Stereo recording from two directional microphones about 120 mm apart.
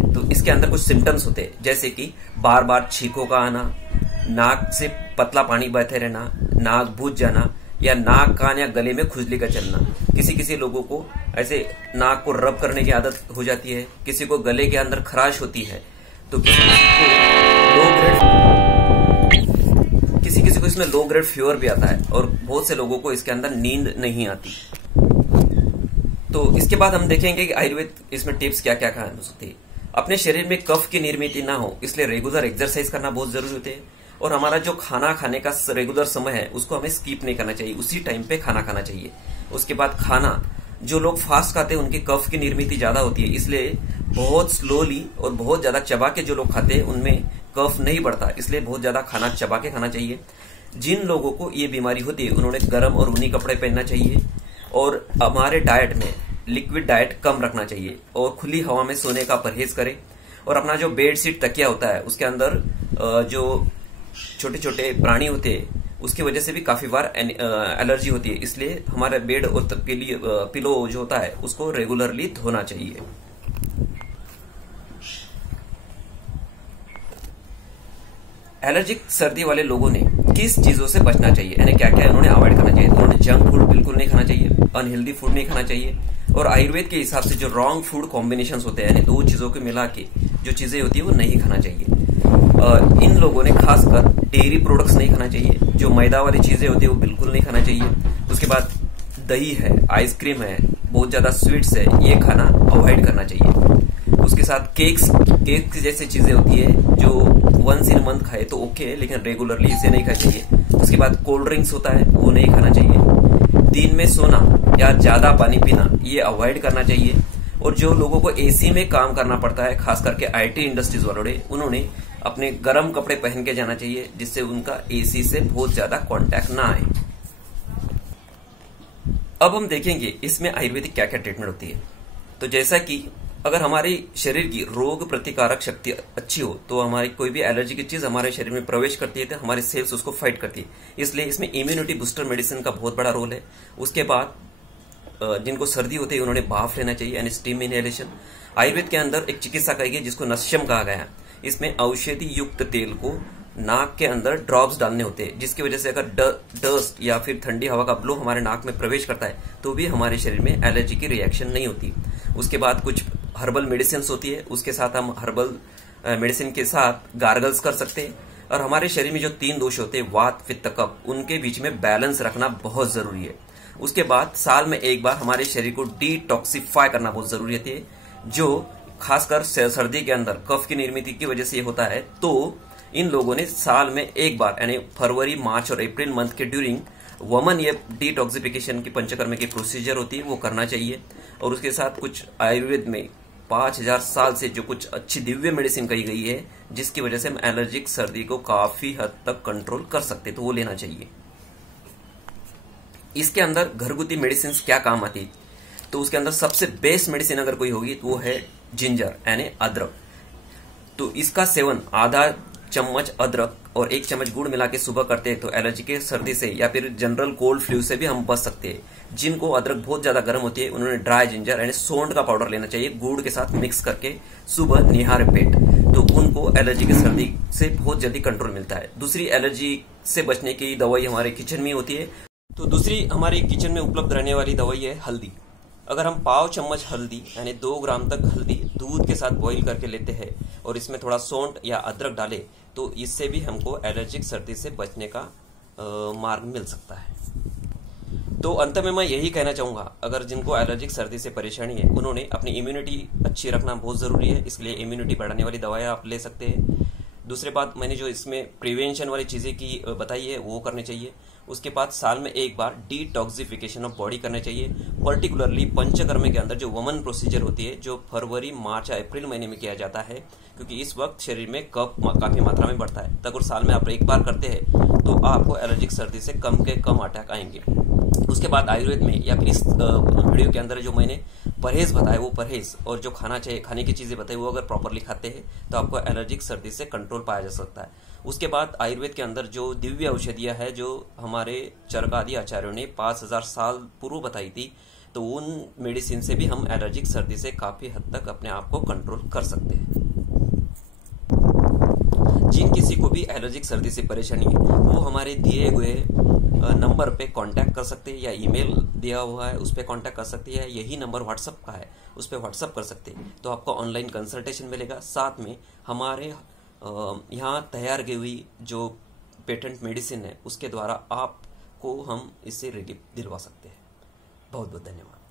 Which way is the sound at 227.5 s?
Centre (ahead or behind).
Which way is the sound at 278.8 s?
Centre (ahead or behind).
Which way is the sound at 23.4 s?
5° left (ahead or behind).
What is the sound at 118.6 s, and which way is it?
Speech, centre (ahead or behind).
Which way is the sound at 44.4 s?
Centre (ahead or behind).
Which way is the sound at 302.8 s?
Centre (ahead or behind).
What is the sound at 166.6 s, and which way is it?
Speech, centre (ahead or behind).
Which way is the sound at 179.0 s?
Centre (ahead or behind).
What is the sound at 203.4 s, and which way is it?
Speech, centre (ahead or behind).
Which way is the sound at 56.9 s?
Centre (ahead or behind).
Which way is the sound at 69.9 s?
Centre (ahead or behind).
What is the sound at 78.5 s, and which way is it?
Speech, centre (ahead or behind).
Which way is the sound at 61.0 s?
Centre (ahead or behind).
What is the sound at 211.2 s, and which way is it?
Speech, centre (ahead or behind).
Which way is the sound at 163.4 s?
Centre (ahead or behind).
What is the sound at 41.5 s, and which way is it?
Speech, centre (ahead or behind).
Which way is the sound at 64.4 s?
Centre (ahead or behind).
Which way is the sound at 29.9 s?
Centre (ahead or behind).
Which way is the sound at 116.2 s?
Centre (ahead or behind).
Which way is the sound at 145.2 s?
Centre (ahead or behind).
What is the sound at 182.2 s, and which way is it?
Speech, 30° right (ahead or behind).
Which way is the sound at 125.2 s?
Centre (ahead or behind).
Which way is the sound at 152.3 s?
Centre (ahead or behind).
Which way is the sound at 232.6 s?
Centre (ahead or behind).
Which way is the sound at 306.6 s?
Centre (ahead or behind).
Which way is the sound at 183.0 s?
Centre (ahead or behind).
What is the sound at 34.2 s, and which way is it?
Speech, 5° left (ahead or behind).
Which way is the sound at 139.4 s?
Centre (ahead or behind).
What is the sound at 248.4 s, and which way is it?
Speech, centre (ahead or behind).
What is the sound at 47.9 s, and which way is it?
Speech, centre (ahead or behind).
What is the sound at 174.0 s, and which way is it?
Speech, centre (ahead or behind).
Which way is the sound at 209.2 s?
Centre (ahead or behind).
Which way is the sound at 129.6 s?
Centre (ahead or behind).